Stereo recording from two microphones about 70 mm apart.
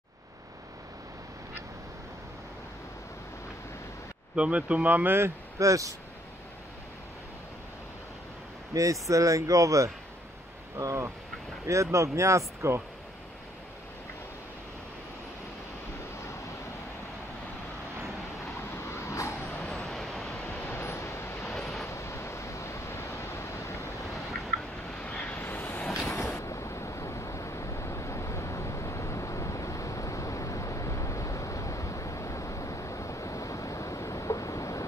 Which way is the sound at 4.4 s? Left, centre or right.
Centre.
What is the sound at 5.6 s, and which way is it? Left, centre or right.
Speech, right.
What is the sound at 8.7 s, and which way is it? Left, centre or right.
Speech, right.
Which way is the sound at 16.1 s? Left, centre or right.
Left.